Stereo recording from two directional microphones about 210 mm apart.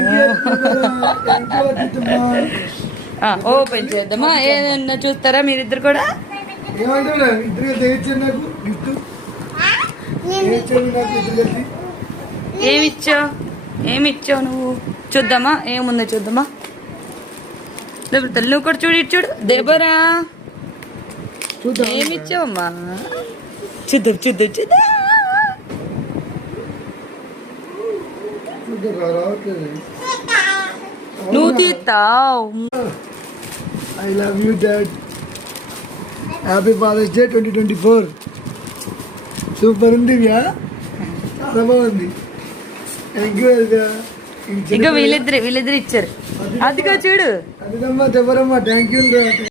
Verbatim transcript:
Open చేద్దామా? ఏదన్నా చూస్తారా మీరిద్దరు కూడా? ఏమిచ్చావు ఏమిచ్చావు నువ్వు? చూద్దామా ఏముందో చూద్దామా? నువ్వు కూడా చూడు, ఇటు చూడు దేబరా. ఏమిచ్చావమ్మా? చూద్దాం చూద్దాం చూద్దాం. నువ్వు తీస్తావు. I love you dad. Happy fathers day twenty twenty four. Super ఉంది, చాలా బాగుంది. Thank you. ఇంకా వీళ్ళిద్దరు వీళ్ళిద్దరు ఇచ్చారు. అదిగా చూడు. అదిగమ్మా చెప్పరమ్మా. Thank you.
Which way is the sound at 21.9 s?
20° left (ahead or behind).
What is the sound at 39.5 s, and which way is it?
Speech, 25° left (ahead or behind).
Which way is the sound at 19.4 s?
25° left (ahead or behind).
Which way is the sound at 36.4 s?
20° left (ahead or behind).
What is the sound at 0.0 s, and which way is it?
Chuckle, 15° left (ahead or behind).